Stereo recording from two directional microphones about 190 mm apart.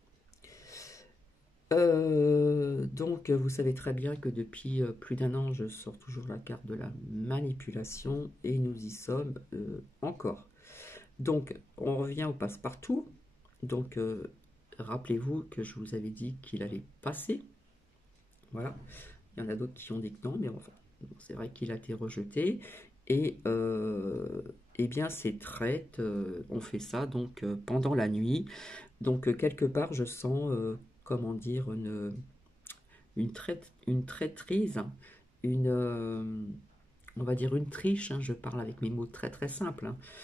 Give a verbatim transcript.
Euh, donc, vous savez très bien que depuis euh, plus d'un an, je sors toujours la carte de la manipulation et nous y sommes euh, encore. Donc, on revient au passe-partout. Donc, euh, rappelez-vous que je vous avais dit qu'il allait passer. Voilà. Il y en a d'autres qui ont dit que non, mais enfin, c'est vrai qu'il a été rejeté. Et euh, eh bien, ces traites, euh, on fait ça donc euh, pendant la nuit. Donc, euh, quelque part, je sens... Euh, comment dire, une, une, traite, une traîtrise, une, euh, on va dire une triche, hein, je parle avec mes mots très très simples, hein,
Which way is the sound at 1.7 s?
15° left (ahead or behind).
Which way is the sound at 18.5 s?
10° left (ahead or behind).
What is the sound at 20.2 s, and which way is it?
Speech, 15° left (ahead or behind).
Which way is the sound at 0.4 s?
15° left (ahead or behind).